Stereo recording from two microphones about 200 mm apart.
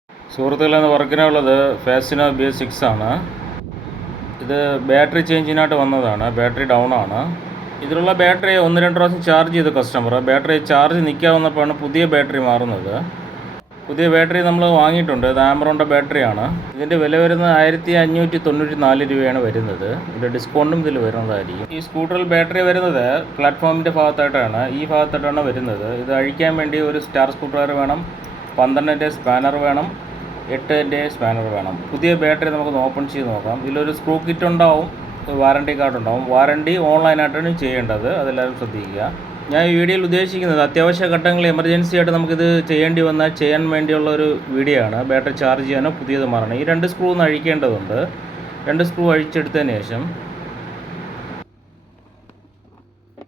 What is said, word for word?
സുഹൃത്തുക്കളെ, ഇന്ന് വർക്കിനുള്ളത് Fascino B S six ആണ്. ഇത് ബാറ്ററി ചേഞ്ചിനായിട്ട് വന്നതാണ്. ബാറ്ററി ഡൗൺ ആണ്. ഇതിലുള്ള ബാറ്ററി ഒന്ന് രണ്ട് പ്രാവശ്യം ചാർജ് ചെയ്ത് കസ്റ്റമർ ബാറ്ററി ചാർജ് നിൽക്കാവുന്നപ്പോഴാണ് പുതിയ ബാറ്ററി മാറുന്നത്. പുതിയ ബാറ്ററി നമ്മൾ വാങ്ങിയിട്ടുണ്ട്. ഇത് ആമറോണിൻ്റെ ബാറ്ററിയാണ്. ഇതിൻ്റെ വില വരുന്നത് ആയിരത്തി അഞ്ഞൂറ്റി തൊണ്ണൂറ്റി നാല് രൂപയാണ് വരുന്നത്. ഇതിൻ്റെ ഡിസ്കൗണ്ടും ഇതിൽ വരുന്നതായിരിക്കും. ഈ സ്കൂട്ടറിൽ ബാറ്ററി വരുന്നത് പ്ലാറ്റ്ഫോമിൻ്റെ ഭാഗത്തായിട്ടാണ്. ഈ ഭാഗത്തായിട്ടാണ് വരുന്നത്. ഇത് അഴിക്കാൻ വേണ്ടി ഒരു സ്റ്റാർ സ്കൂട്ടർ വേണം, പന്ത്രണ്ടിൻ്റെ സ്പാനർ വേണം, എട്ടിൻ്റെ സ്പാനർ വേണം. പുതിയ ബാറ്ററി നമുക്കൊന്ന് ഓപ്പൺ ചെയ്ത് നോക്കാം. ഇതിലൊരു സ്ക്രൂ കിറ്റ് ഉണ്ടാവും, വാറണ്ടി കാർഡ് ഉണ്ടാവും. വാറണ്ടി ഓൺലൈനായിട്ടാണ് ചെയ്യേണ്ടത്, അതെല്ലാവരും ശ്രദ്ധിക്കുക. ഞാൻ ഈ വീഡിയോയിൽ ഉദ്ദേശിക്കുന്നത് അത്യാവശ്യ ഘട്ടങ്ങളിൽ എമർജൻസി ആയിട്ട് നമുക്കിത് ചെയ്യേണ്ടി വന്നാൽ ചെയ്യാൻ വേണ്ടിയുള്ള ഒരു വീഡിയോ ആണ്. ബാറ്ററി ചാർജ് ചെയ്യാനോ പുതിയത് മാറണം. ഈ രണ്ട് സ്ക്രൂ ഒന്ന് അഴിക്കേണ്ടതുണ്ട്. രണ്ട് സ്ക്രൂ അഴിച്ചെടുത്തതിന് ശേഷം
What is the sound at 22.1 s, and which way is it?
Speech, centre (ahead or behind).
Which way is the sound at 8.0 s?
Centre (ahead or behind).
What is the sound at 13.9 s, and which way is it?
Speech, centre (ahead or behind).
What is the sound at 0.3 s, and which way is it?
Speech, 5° left (ahead or behind).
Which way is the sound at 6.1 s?
5° left (ahead or behind).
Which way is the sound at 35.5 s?
Centre (ahead or behind).